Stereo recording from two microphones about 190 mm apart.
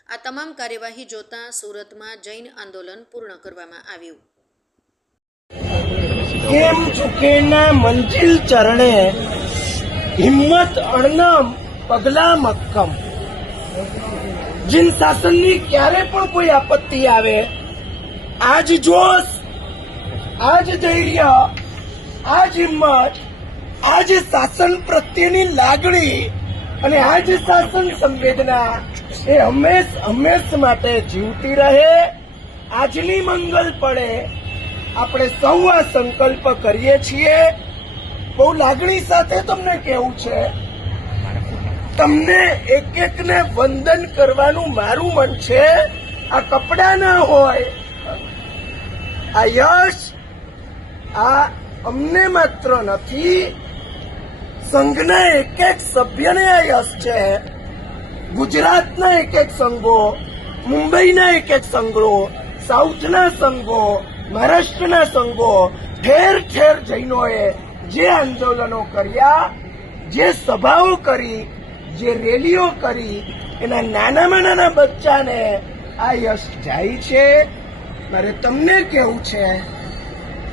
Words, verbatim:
આ તમામ કાર્યવાહી જોતા સુરતમાં જૈન આંદોલન પૂર્ણ કરવામાં આવ્યું. કેમ ચૂકેના મંજિલ ચરણે હિંમત અણનમ પગલા મક્કમ. જીન શાસનની ક્યારે પણ કોઈ આપત્તિ આવે, આજ જોશ, આજ ધૈર્ય, આજ હિંમત, આજ શાસન પ્રત્યેની લાગણી અને આજ શાસન સંવેદના એ હંમેશ હંમેશ માટે જીવતી રહે. આજની મંગલ પડે આપણે સૌ આ સંકલ્પ કરીએ છીએ. બહુ લાગણી સાથે તમને કહેવું છે, તમને એક એકને વંદન કરવાનું મારું મન છે. આ કપડા ના હોય, આ યશ આ અમને માત્ર નથી, સંઘના એક એક સભ્યને આ યશ છે. ગુજરાતના એક એક સંઘો, મુંબઈના એક એક સંઘો, સાઉથના સંઘો, મહારાષ્ટ્રના સંઘો, ઠેર ઠેર જૈનોએ જે આંદોલનો કર્યા, જે સભાઓ કરી, જે રેલીઓ કરી, એના નાનામાં નાના બચ્ચાને આ યશ જાય છે. મારે તમને કેવું છે,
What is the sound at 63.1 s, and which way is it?
A man's voice, 10° left (ahead or behind).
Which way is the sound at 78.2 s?
70° left (ahead or behind).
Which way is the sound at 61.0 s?
5° left (ahead or behind).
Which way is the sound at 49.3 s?
15° left (ahead or behind).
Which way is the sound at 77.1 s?
45° left (ahead or behind).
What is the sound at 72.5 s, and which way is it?
A man's voice, 10° left (ahead or behind).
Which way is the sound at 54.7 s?
15° left (ahead or behind).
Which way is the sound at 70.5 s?
5° left (ahead or behind).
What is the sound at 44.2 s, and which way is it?
Speech, 10° left (ahead or behind).